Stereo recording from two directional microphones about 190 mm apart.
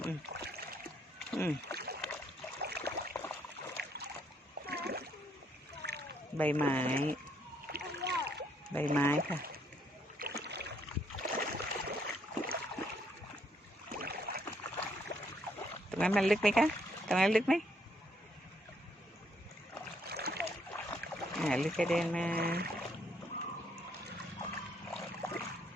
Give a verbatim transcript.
Ừ. Ừ.ใบไม้ใบไม้ค่ะตรงนั้นมันลึกไหมคะตรงนั้นลึกไหมอ่าลึกกระเด็นมา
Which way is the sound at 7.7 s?
60° right (ahead or behind).